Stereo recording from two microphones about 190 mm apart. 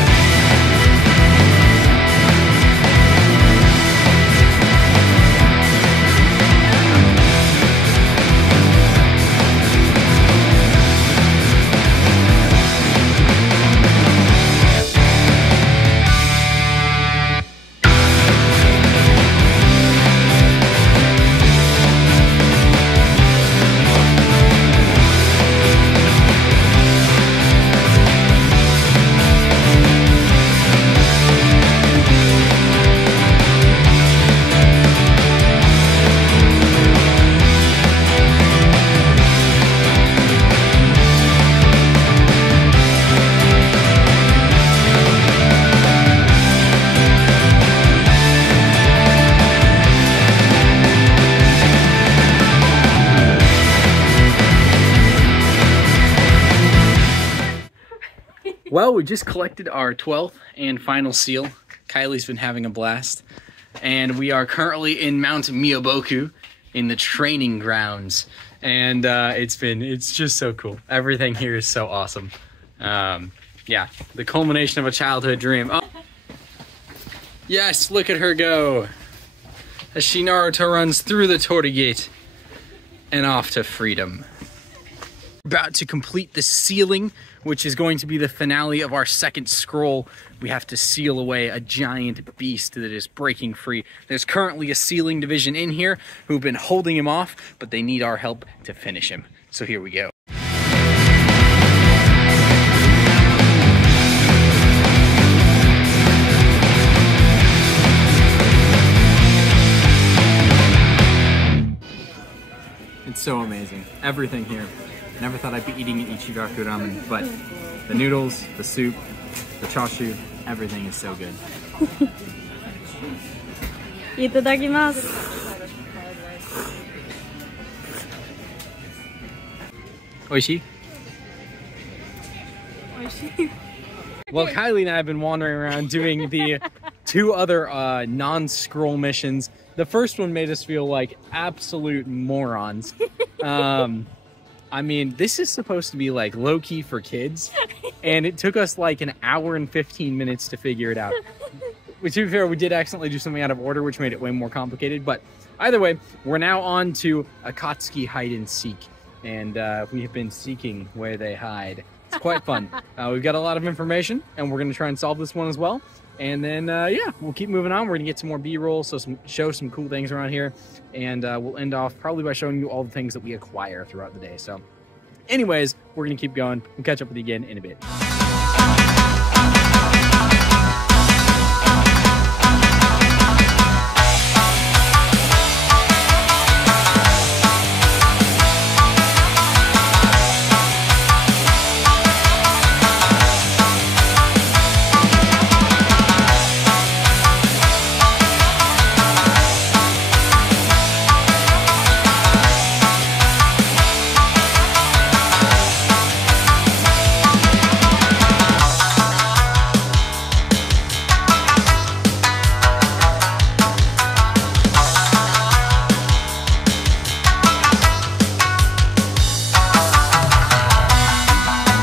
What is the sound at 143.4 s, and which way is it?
Speech, 5° left (ahead or behind).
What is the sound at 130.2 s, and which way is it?
Speech, 5° left (ahead or behind).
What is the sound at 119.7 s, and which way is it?
Speech, 10° left (ahead or behind).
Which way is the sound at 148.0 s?
5° left (ahead or behind).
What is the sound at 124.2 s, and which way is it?
A man's voice, centre (ahead or behind).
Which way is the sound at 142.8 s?
15° right (ahead or behind).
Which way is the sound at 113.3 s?
5° left (ahead or behind).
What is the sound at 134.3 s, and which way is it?
Speech, centre (ahead or behind).